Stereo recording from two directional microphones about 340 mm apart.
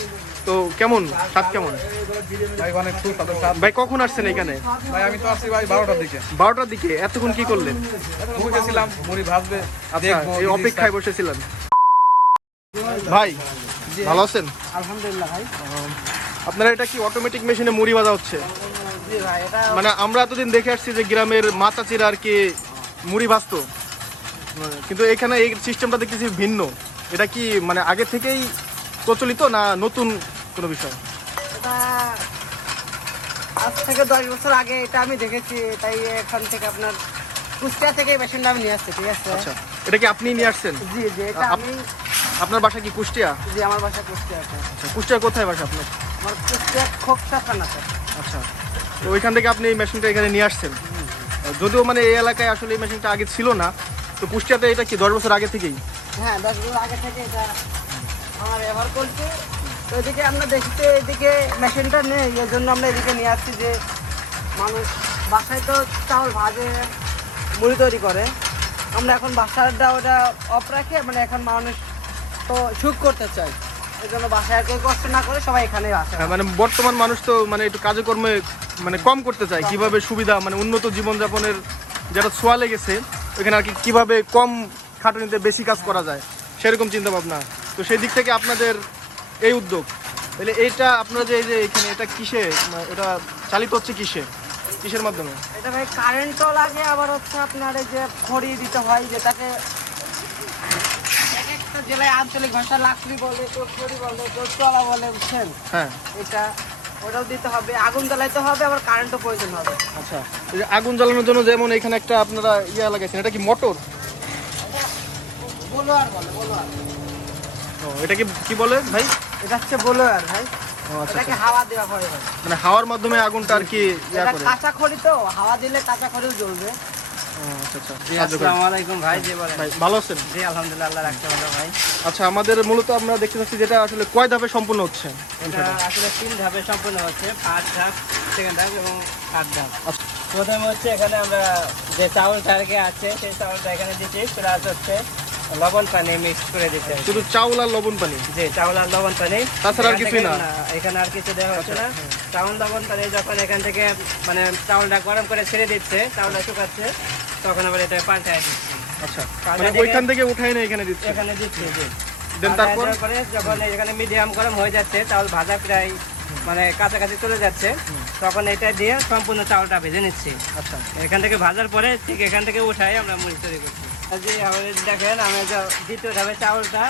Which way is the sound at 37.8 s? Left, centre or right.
Left.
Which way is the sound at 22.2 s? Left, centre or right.
Centre.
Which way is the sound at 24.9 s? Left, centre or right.
Centre.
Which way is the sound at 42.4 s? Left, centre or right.
Centre.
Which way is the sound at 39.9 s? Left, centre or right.
Centre.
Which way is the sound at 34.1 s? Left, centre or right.
Left.